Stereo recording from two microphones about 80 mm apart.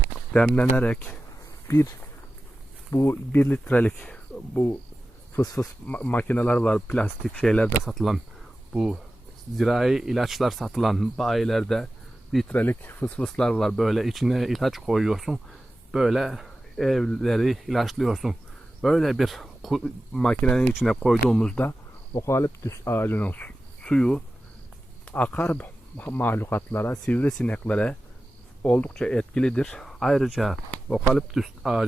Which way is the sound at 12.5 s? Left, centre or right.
Left.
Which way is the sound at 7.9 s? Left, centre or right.
Centre.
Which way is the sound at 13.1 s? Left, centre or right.
Centre.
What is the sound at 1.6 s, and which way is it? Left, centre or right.
Speech, left.